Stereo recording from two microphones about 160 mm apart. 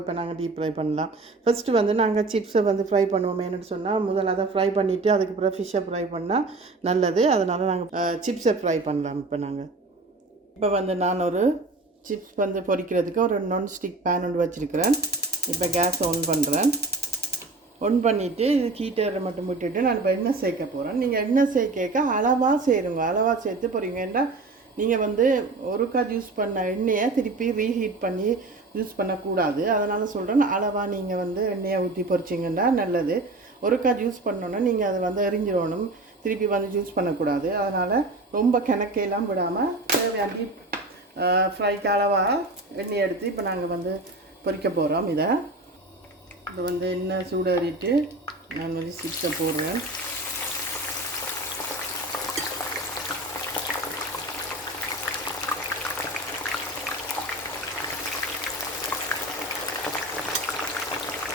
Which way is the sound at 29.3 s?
60° right (ahead or behind).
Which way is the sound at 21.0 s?
65° right (ahead or behind).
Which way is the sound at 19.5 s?
55° right (ahead or behind).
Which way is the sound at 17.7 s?
45° right (ahead or behind).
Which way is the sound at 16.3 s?
55° right (ahead or behind).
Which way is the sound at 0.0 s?
35° right (ahead or behind).